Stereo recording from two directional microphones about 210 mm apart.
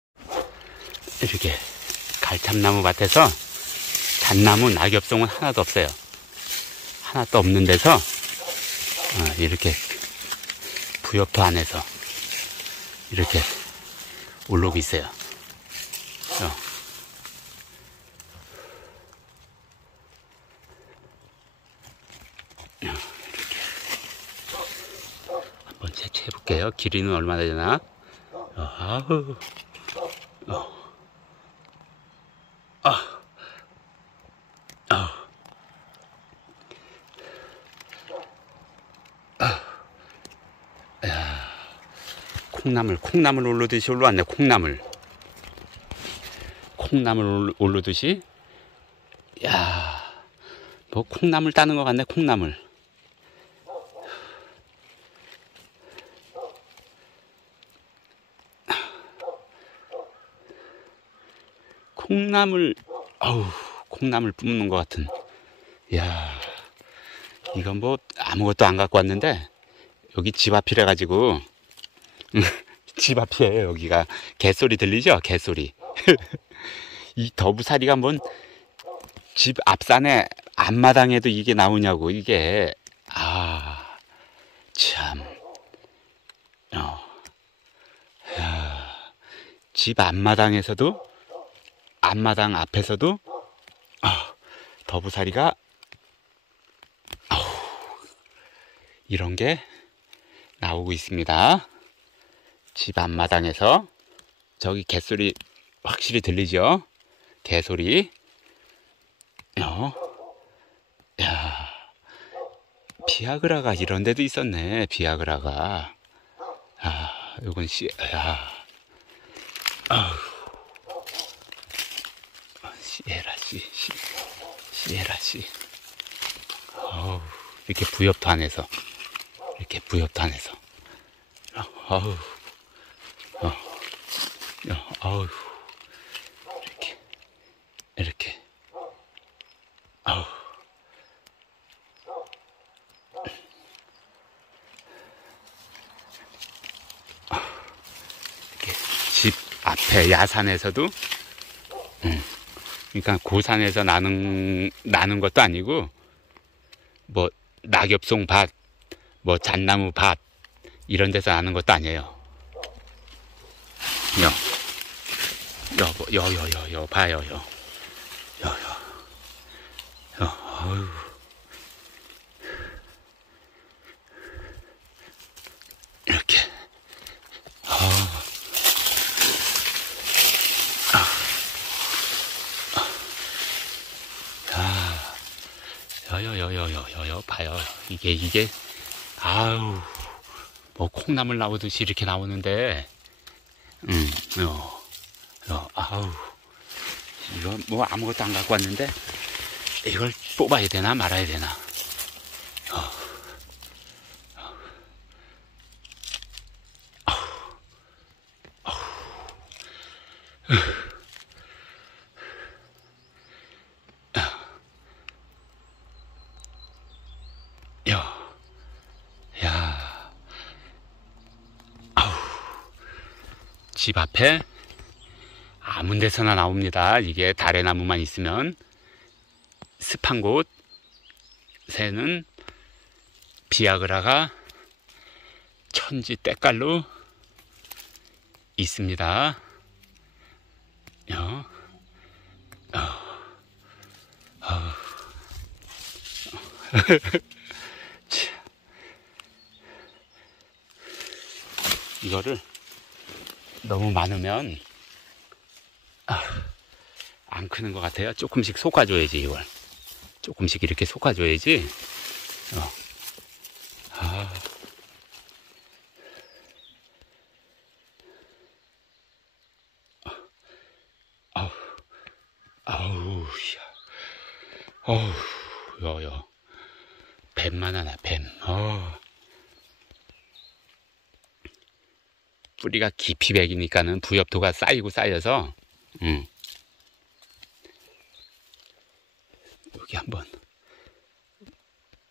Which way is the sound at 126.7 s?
10° right (ahead or behind).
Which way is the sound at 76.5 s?
20° left (ahead or behind).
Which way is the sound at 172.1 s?
10° right (ahead or behind).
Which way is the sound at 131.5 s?
30° left (ahead or behind).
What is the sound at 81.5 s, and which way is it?
Speech, 25° left (ahead or behind).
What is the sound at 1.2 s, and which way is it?
Speech, 10° right (ahead or behind).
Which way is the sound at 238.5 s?
5° right (ahead or behind).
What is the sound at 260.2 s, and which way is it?
Speech, centre (ahead or behind).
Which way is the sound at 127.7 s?
10° right (ahead or behind).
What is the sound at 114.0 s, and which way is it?
Speech, 5° right (ahead or behind).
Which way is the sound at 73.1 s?
40° left (ahead or behind).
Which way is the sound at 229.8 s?
10° right (ahead or behind).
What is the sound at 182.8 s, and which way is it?
Stir, 25° right (ahead or behind).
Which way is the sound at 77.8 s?
30° left (ahead or behind).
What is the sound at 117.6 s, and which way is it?
Speech, centre (ahead or behind).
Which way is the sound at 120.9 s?
15° right (ahead or behind).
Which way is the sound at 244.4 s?
5° right (ahead or behind).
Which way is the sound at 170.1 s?
10° right (ahead or behind).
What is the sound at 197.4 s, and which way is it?
Speech, 10° right (ahead or behind).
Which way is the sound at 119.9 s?
5° right (ahead or behind).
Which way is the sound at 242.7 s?
5° right (ahead or behind).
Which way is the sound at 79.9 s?
Centre (ahead or behind).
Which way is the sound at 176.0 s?
15° right (ahead or behind).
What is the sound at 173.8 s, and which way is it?
Livestock, 10° right (ahead or behind).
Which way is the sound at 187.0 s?
Centre (ahead or behind).